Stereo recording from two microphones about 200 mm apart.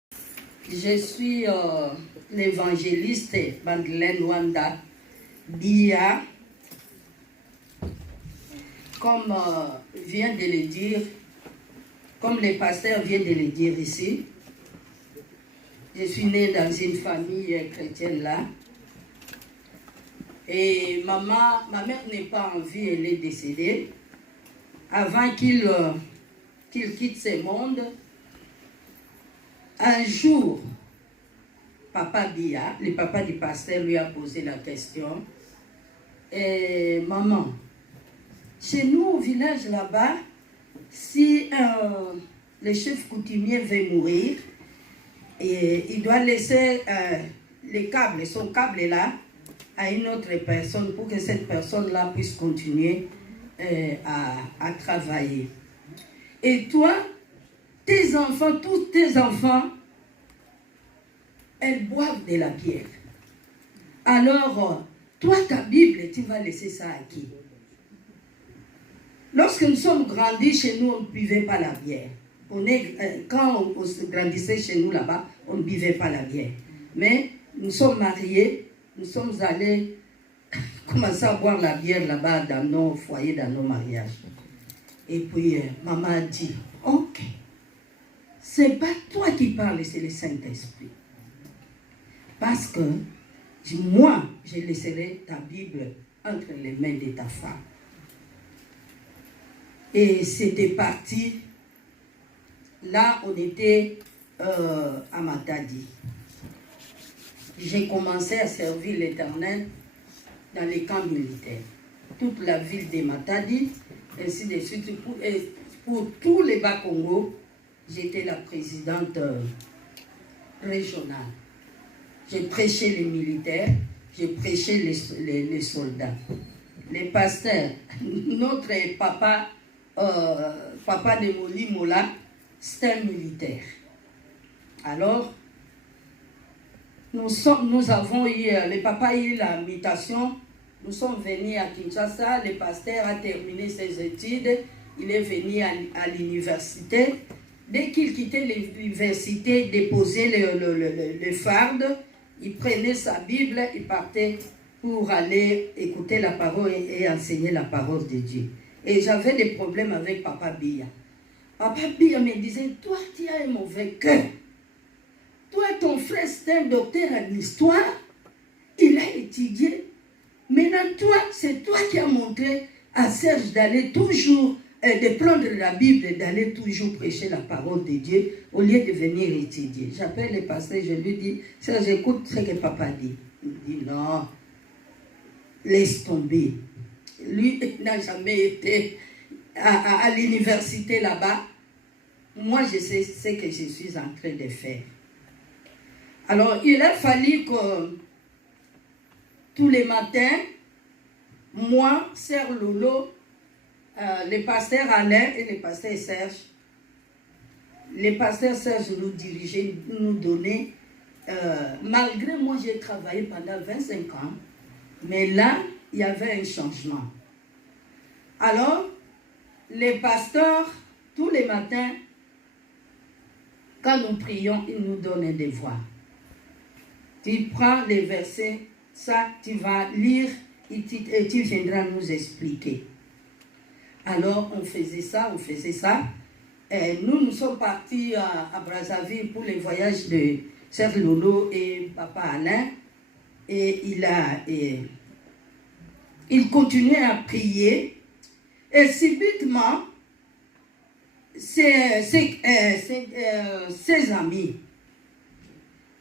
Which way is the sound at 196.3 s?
55° left (ahead or behind).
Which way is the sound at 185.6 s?
55° left (ahead or behind).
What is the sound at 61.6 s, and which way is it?
Speech, 55° left (ahead or behind).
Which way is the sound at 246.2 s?
55° left (ahead or behind).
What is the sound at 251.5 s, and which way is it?
Speech, 55° left (ahead or behind).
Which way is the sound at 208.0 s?
55° left (ahead or behind).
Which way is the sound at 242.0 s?
55° left (ahead or behind).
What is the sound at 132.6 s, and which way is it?
A woman's voice, 55° left (ahead or behind).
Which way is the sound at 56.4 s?
55° left (ahead or behind).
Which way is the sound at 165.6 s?
55° left (ahead or behind).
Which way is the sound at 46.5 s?
55° left (ahead or behind).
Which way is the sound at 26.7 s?
55° left (ahead or behind).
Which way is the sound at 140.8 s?
55° left (ahead or behind).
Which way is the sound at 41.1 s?
55° left (ahead or behind).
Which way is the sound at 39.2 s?
55° left (ahead or behind).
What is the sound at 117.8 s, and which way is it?
A woman's voice, 55° left (ahead or behind).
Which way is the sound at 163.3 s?
55° left (ahead or behind).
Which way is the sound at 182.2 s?
55° left (ahead or behind).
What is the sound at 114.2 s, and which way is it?
Speech, 60° left (ahead or behind).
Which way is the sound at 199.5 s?
55° left (ahead or behind).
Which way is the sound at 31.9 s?
55° left (ahead or behind).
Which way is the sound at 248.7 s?
55° left (ahead or behind).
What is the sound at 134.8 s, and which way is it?
A woman's voice, 55° left (ahead or behind).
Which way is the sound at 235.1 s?
55° left (ahead or behind).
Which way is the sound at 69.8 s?
55° left (ahead or behind).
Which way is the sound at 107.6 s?
55° left (ahead or behind).